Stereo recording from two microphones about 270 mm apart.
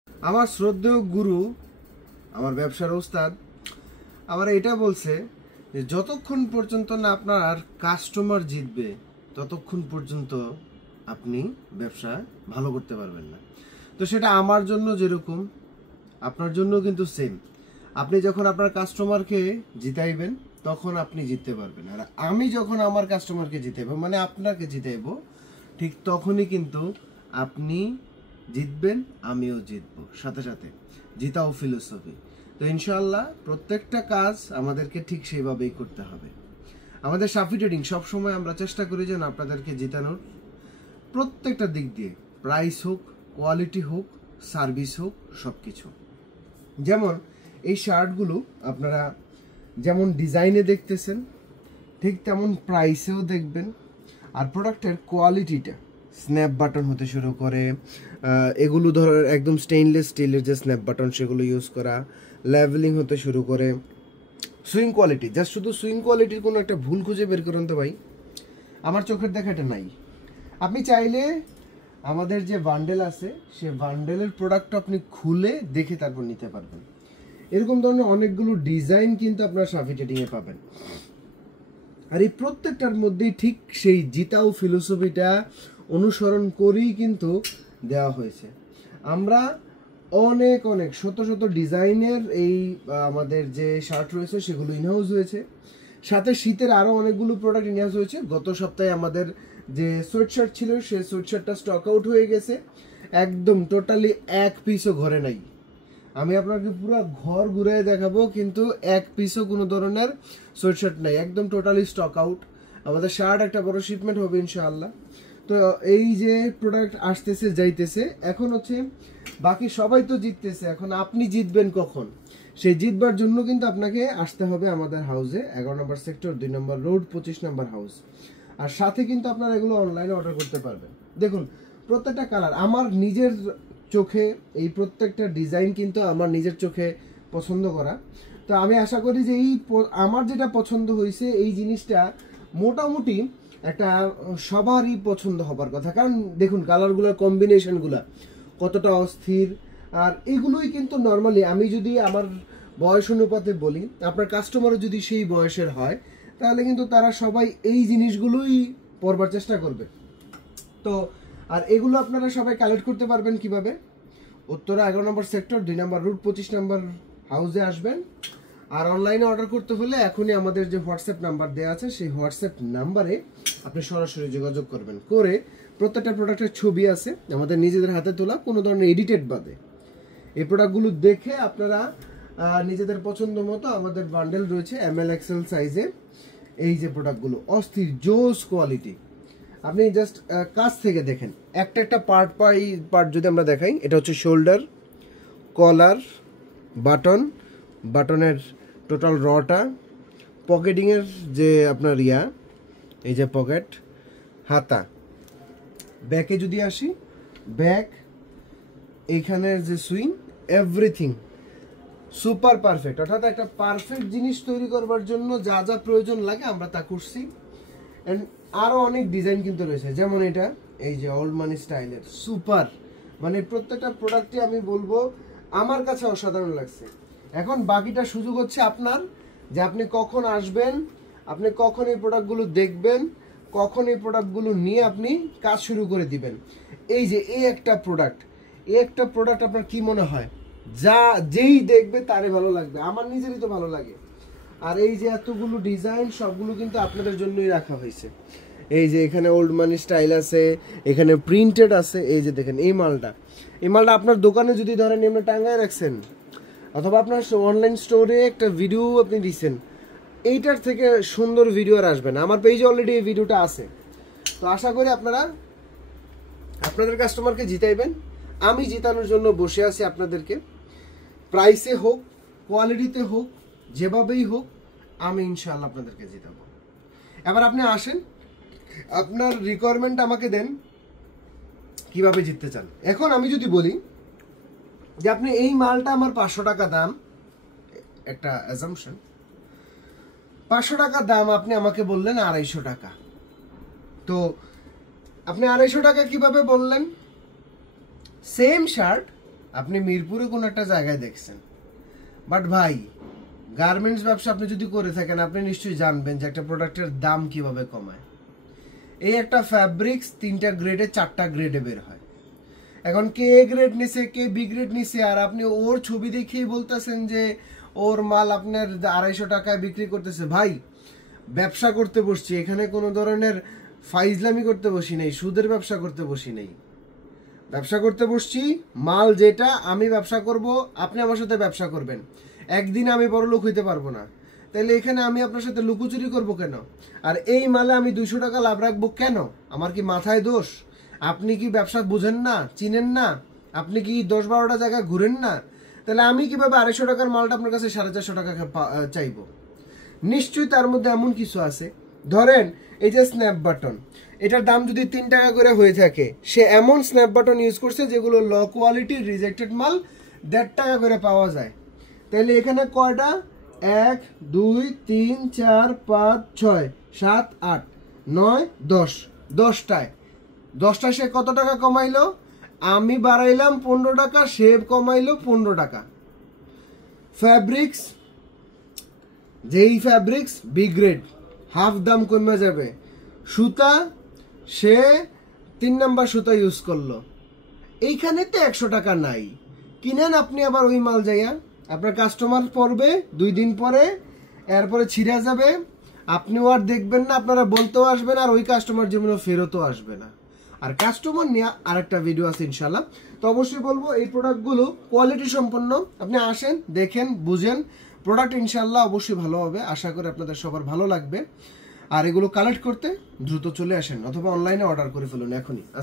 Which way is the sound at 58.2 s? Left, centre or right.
Left.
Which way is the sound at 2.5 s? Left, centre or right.
Centre.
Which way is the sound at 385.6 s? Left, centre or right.
Centre.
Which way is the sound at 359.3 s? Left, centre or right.
Left.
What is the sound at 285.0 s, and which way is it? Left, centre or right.
Speech, centre.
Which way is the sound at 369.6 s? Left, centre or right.
Centre.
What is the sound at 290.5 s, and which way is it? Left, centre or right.
Speech, centre.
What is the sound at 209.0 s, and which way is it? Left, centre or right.
Speech, left.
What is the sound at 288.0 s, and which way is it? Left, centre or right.
Speech, centre.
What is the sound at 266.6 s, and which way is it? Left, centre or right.
Speech, centre.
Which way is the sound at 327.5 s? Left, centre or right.
Centre.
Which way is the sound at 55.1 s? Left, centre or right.
Left.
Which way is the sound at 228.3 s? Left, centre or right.
Left.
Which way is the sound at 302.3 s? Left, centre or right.
Centre.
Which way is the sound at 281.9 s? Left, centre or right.
Centre.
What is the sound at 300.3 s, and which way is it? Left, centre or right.
Speech, centre.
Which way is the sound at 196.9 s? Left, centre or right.
Left.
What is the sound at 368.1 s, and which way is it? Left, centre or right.
Speech, centre.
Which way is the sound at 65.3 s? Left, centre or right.
Left.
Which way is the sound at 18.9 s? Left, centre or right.
Centre.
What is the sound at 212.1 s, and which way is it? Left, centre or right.
A man's voice, left.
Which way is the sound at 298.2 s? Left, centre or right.
Centre.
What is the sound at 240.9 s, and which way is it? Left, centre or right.
Speech, left.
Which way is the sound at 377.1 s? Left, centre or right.
Centre.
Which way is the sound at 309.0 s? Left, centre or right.
Centre.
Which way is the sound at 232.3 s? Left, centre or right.
Centre.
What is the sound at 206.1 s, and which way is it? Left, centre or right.
Speech, left.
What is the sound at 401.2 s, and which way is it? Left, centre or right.
Speech, centre.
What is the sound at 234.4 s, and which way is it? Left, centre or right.
Speech, centre.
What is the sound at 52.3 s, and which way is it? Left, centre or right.
Speech, left.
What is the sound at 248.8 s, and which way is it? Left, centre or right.
Speech, left.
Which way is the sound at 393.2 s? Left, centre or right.
Centre.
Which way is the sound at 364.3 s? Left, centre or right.
Centre.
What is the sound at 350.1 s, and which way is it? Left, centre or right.
Speech, centre.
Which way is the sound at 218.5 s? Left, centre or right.
Centre.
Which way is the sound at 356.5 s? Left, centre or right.
Left.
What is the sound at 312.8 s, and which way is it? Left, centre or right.
Speech, centre.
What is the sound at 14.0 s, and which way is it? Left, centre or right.
Speech, centre.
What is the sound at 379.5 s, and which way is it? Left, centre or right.
A man's voice, centre.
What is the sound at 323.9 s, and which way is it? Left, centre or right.
Speech, centre.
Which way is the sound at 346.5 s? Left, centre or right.
Centre.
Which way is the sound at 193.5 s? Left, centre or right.
Left.